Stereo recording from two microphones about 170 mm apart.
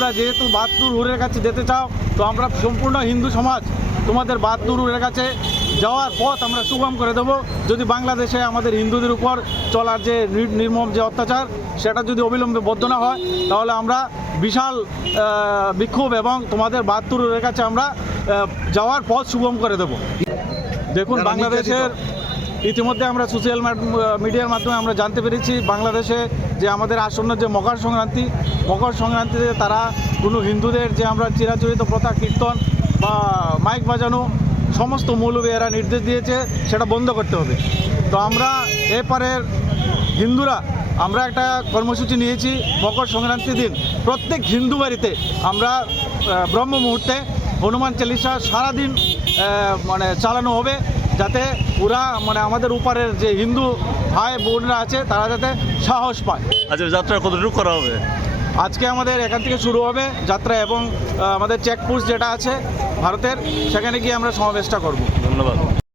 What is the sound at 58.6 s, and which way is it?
Speech, 20° left (ahead or behind).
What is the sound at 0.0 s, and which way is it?
Speech, 25° left (ahead or behind).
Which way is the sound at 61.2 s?
5° left (ahead or behind).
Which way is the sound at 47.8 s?
30° left (ahead or behind).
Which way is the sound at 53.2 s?
30° left (ahead or behind).